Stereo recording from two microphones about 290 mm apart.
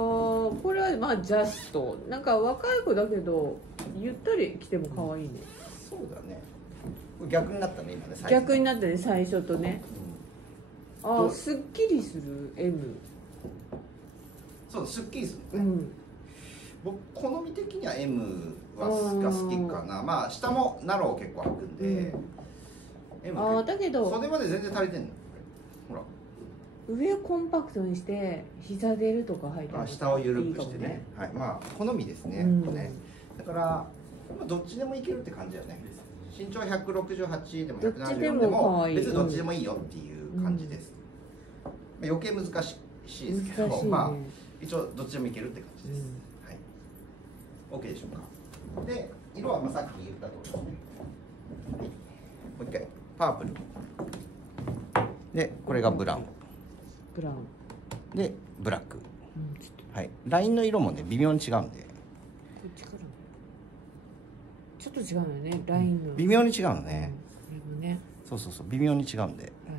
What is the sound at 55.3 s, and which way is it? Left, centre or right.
A man's voice, centre.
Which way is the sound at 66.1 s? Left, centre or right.
Centre.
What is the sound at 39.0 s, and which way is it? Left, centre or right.
Speech, centre.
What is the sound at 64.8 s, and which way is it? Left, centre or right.
A woman's voice, right.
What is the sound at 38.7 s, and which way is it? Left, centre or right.
Speech, centre.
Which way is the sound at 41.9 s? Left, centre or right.
Centre.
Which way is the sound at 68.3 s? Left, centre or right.
Centre.